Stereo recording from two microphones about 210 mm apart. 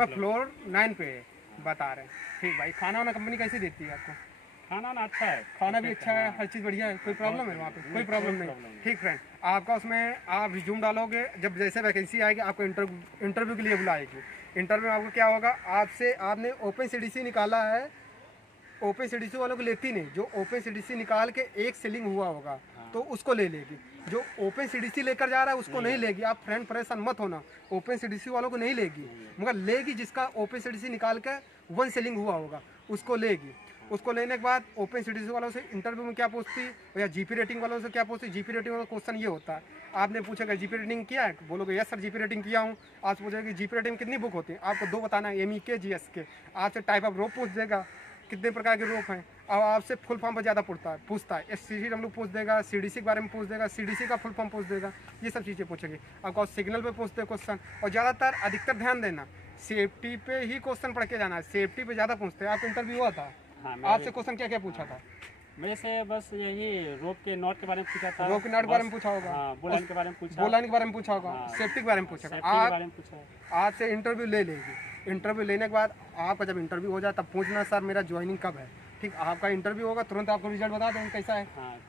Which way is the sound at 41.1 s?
Centre (ahead or behind).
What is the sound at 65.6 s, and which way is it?
Speech, 30° left (ahead or behind).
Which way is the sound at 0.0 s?
5° left (ahead or behind).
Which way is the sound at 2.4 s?
10° left (ahead or behind).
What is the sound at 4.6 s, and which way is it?
Speech, 15° left (ahead or behind).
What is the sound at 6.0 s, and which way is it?
Speech, 5° left (ahead or behind).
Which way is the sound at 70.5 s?
5° left (ahead or behind).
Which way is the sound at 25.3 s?
10° left (ahead or behind).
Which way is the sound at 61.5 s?
5° left (ahead or behind).